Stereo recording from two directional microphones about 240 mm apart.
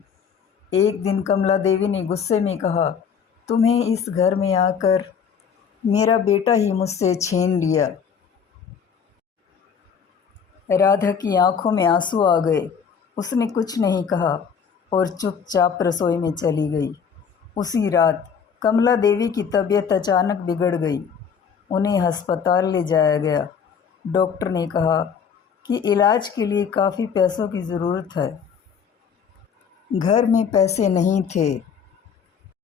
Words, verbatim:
एक दिन कमला देवी ने गुस्से में कहा, तुम्हें इस घर में आकर मेरा बेटा ही मुझसे छीन लिया। राधा की आंखों में आंसू आ गए। उसने कुछ नहीं कहा और चुपचाप रसोई में चली गई। उसी रात कमला देवी की तबीयत अचानक बिगड़ गई। उन्हें अस्पताल ले जाया गया। डॉक्टर ने कहा कि इलाज के लिए काफ़ी पैसों की ज़रूरत है। घर में पैसे नहीं थे।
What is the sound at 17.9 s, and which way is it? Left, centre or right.
Speech, centre.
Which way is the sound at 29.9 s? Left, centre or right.
Left.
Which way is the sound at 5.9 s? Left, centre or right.
Left.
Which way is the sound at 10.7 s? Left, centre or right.
Centre.